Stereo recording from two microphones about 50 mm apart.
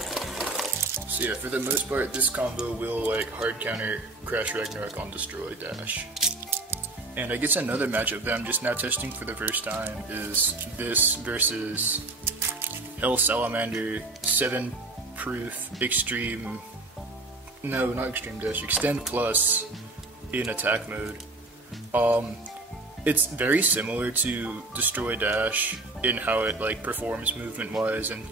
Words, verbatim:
So yeah, for the most part, this combo will like hard counter Crash Ragnarok on Destroy Dash. And I guess another matchup that I'm just now testing for the first time is this versus Hell Salamander seven proof Extreme, no, not Extreme Dash, Extend Plus in attack mode. Um, it's very similar to Destroy Dash in how it like performs movement wise and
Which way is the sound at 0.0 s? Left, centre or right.
Centre.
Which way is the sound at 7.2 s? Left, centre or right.
Right.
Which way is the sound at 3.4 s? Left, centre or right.
Right.